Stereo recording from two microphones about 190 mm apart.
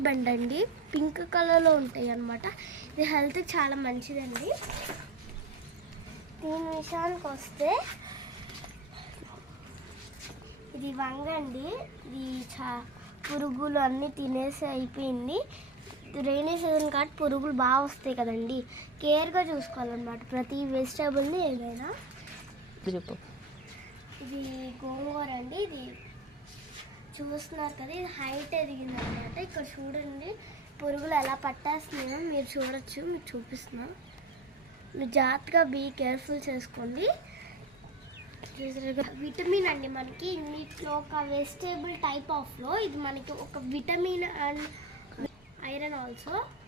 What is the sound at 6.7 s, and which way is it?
A child's voice, 5° right (ahead or behind).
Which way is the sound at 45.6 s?
40° right (ahead or behind).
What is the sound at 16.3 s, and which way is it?
A child's voice, 30° right (ahead or behind).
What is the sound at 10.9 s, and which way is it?
A child's voice, 15° right (ahead or behind).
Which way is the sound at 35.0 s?
65° right (ahead or behind).